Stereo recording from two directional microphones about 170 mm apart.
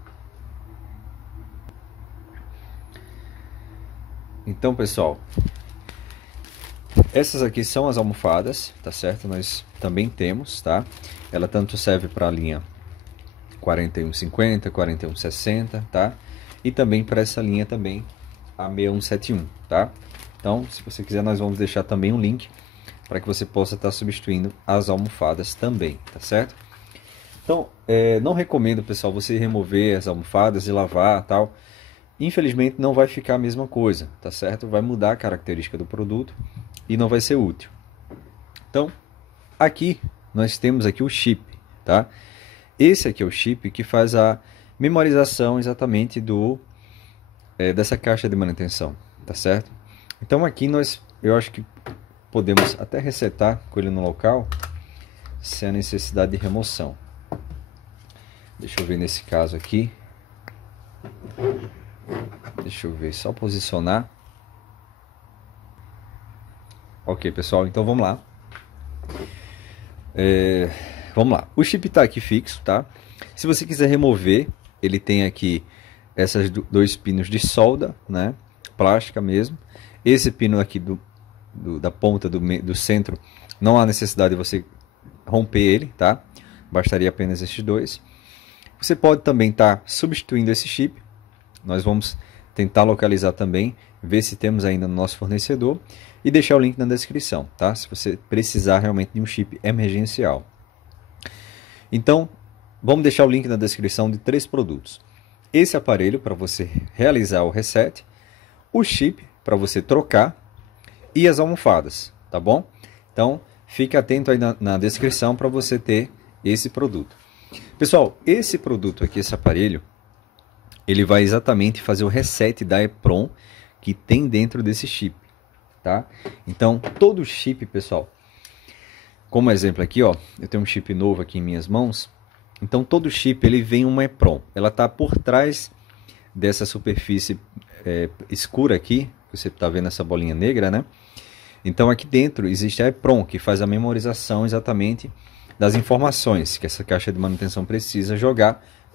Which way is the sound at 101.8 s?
40° left (ahead or behind).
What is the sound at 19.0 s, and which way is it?
Speech, 25° left (ahead or behind).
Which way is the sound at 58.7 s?
55° left (ahead or behind).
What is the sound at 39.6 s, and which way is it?
Speech, 25° left (ahead or behind).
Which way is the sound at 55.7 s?
50° left (ahead or behind).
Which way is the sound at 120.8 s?
50° left (ahead or behind).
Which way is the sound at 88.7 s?
45° left (ahead or behind).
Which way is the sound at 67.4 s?
25° left (ahead or behind).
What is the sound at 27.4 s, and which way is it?
Speech, 45° right (ahead or behind).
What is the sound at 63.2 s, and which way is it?
Speech, 50° left (ahead or behind).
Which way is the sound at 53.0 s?
50° left (ahead or behind).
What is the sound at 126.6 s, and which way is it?
Speech, 55° left (ahead or behind).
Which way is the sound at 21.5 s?
Centre (ahead or behind).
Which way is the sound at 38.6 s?
35° left (ahead or behind).